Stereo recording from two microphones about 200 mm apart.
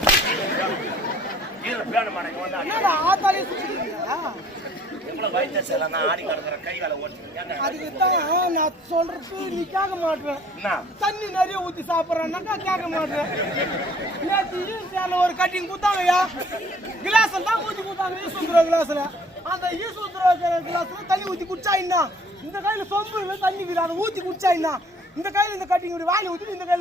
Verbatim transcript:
ஆடி கிடக்குறேன் கை வேலை ஓட்டு அதுக்குதான் நான் சொல்றது நீ கேட்க மாட்டேன் தண்ணி நிறைய ஊத்தி சாப்பிட்றேன்னாக்கா கேட்க மாட்டேன் நேற்று ஒரு கட்டிங் கொடுத்தாங்கய்யா கிளாஸ் தான் ஊத்தி கொடுத்தாங்க ஈஸ்வர கிளாஸ்ல அந்த ஈஸ்வர கிளாஸ்ல தண்ணி ஊத்தி குடிச்சா என்ன இந்த கையில சொம்பு தண்ணி அதை ஊத்தி குடிச்சா என்ன இந்த கையில இந்த கட்டிங் வாயில ஊத்தி இந்த கையில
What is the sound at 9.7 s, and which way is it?
Speech, 10° right (ahead or behind).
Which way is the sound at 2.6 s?
10° right (ahead or behind).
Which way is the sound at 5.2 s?
60° right (ahead or behind).